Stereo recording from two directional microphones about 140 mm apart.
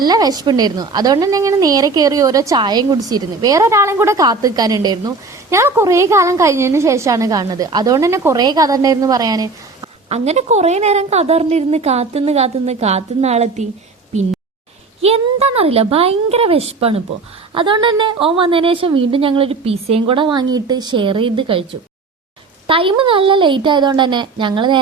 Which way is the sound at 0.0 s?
30° right (ahead or behind).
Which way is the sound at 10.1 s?
55° right (ahead or behind).